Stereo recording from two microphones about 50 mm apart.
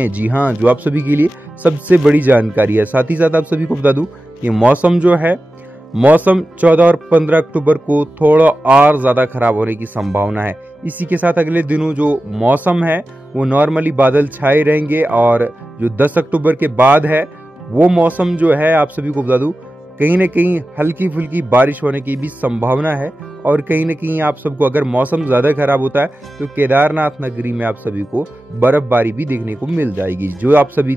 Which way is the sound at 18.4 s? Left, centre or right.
Right.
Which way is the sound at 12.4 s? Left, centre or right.
Right.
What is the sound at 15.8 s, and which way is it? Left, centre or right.
A man's voice, right.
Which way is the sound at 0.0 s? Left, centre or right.
Right.